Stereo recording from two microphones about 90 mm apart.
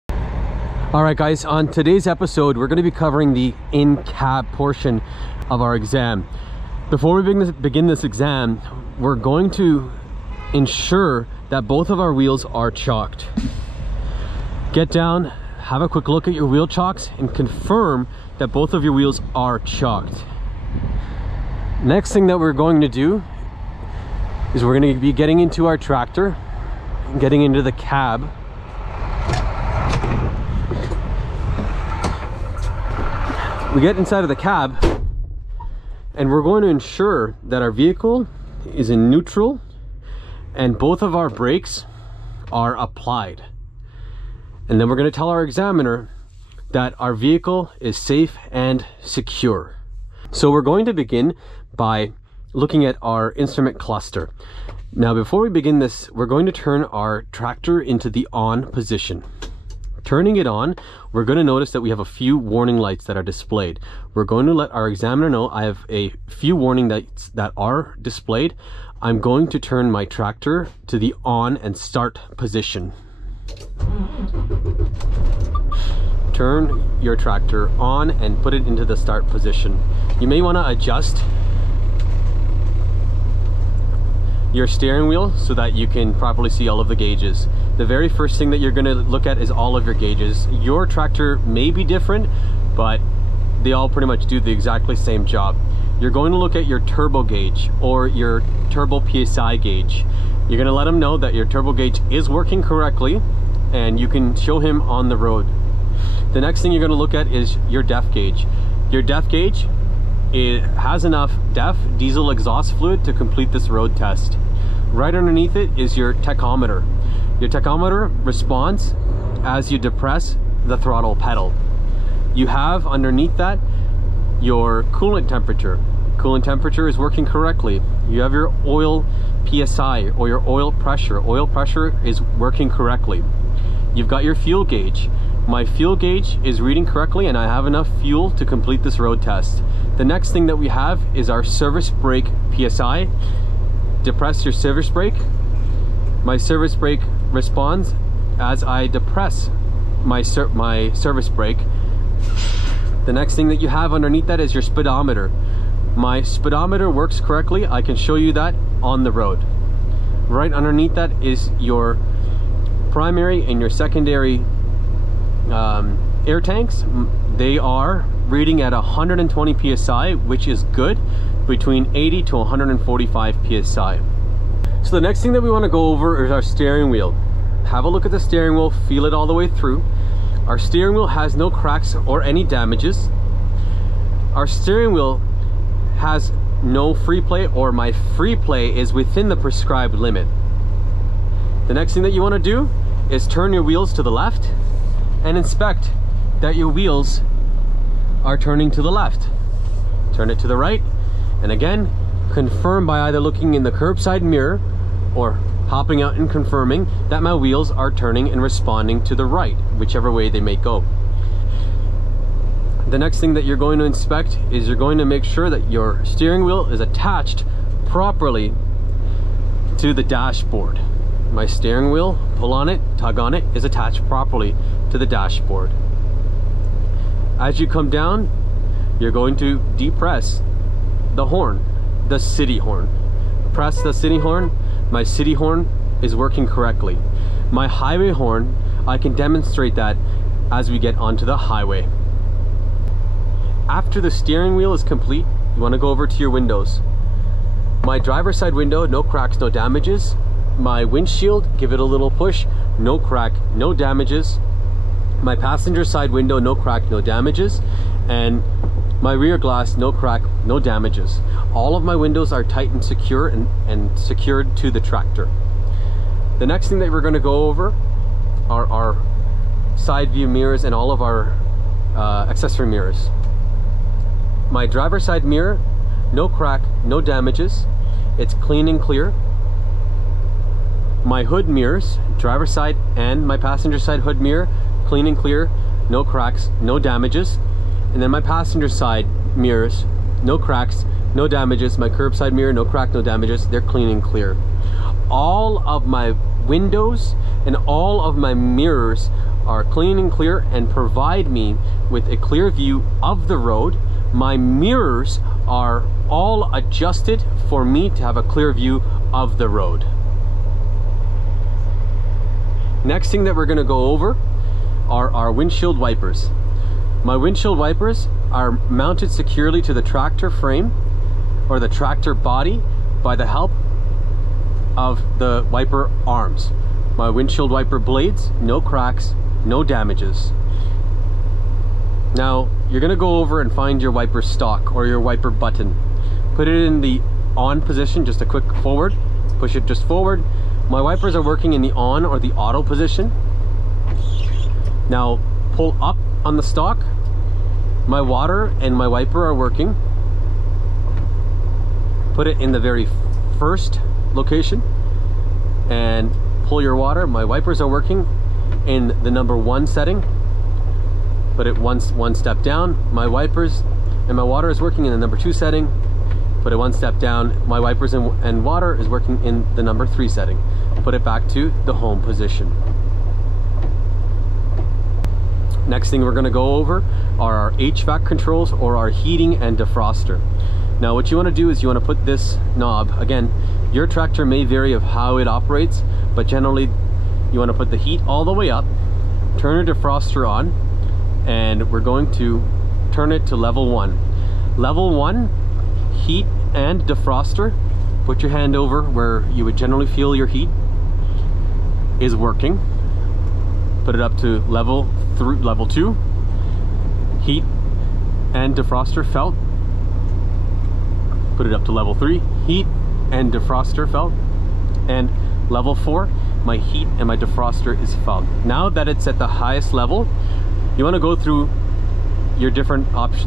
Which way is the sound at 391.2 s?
35° left (ahead or behind).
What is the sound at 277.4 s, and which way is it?
Speech, 20° left (ahead or behind).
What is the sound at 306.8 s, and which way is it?
Speech, 5° left (ahead or behind).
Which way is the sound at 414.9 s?
30° left (ahead or behind).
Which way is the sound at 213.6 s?
25° left (ahead or behind).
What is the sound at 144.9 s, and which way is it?
Speech, 15° left (ahead or behind).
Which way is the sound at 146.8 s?
5° left (ahead or behind).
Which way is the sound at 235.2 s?
25° left (ahead or behind).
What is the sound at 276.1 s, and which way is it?
Speech, 10° left (ahead or behind).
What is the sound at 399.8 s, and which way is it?
Speech, 20° left (ahead or behind).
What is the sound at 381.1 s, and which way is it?
Speech, 20° left (ahead or behind).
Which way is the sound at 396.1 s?
30° left (ahead or behind).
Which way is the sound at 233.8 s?
25° left (ahead or behind).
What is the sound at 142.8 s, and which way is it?
Speech, 30° left (ahead or behind).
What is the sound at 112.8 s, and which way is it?
Speech, 10° left (ahead or behind).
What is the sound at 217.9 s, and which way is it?
Speech, 20° left (ahead or behind).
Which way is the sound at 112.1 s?
10° right (ahead or behind).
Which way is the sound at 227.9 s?
35° left (ahead or behind).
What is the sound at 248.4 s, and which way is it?
Speech, 20° left (ahead or behind).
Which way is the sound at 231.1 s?
25° left (ahead or behind).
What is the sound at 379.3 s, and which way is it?
Speech, 35° left (ahead or behind).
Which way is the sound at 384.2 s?
25° left (ahead or behind).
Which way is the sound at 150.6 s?
35° left (ahead or behind).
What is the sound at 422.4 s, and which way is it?
Speech, 20° left (ahead or behind).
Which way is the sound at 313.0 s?
25° left (ahead or behind).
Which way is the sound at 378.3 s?
10° left (ahead or behind).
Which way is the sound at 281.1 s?
20° left (ahead or behind).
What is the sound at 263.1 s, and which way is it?
Speech, 20° left (ahead or behind).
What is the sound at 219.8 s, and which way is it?
Speech, 25° left (ahead or behind).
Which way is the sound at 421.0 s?
20° left (ahead or behind).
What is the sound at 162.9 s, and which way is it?
Speech, 20° left (ahead or behind).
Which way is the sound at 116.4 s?
15° left (ahead or behind).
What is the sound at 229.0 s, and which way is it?
Speech, 20° left (ahead or behind).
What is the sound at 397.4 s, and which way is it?
Speech, 15° left (ahead or behind).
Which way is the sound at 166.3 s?
25° left (ahead or behind).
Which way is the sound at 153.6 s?
30° left (ahead or behind).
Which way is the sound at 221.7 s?
30° left (ahead or behind).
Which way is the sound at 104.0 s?
20° left (ahead or behind).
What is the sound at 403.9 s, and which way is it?
Speech, 20° left (ahead or behind).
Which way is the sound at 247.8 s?
10° left (ahead or behind).